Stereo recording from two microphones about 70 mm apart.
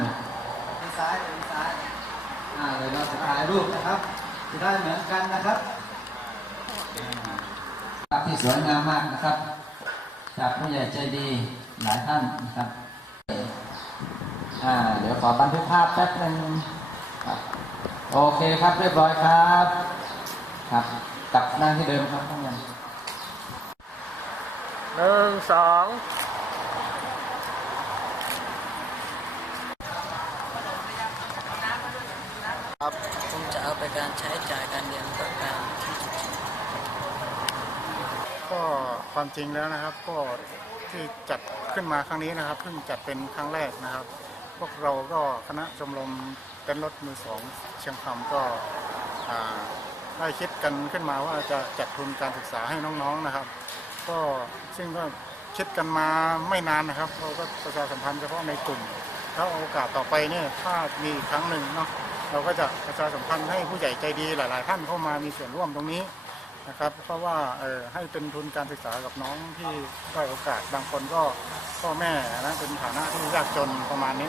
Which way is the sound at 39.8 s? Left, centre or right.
Centre.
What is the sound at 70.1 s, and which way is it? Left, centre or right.
Speech, centre.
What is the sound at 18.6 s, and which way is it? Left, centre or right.
Mantra, centre.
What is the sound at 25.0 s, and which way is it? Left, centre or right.
Speech, right.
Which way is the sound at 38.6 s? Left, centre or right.
Centre.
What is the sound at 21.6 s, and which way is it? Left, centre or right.
Speech, centre.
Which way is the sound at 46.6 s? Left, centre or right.
Centre.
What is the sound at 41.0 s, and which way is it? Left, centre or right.
Speech, centre.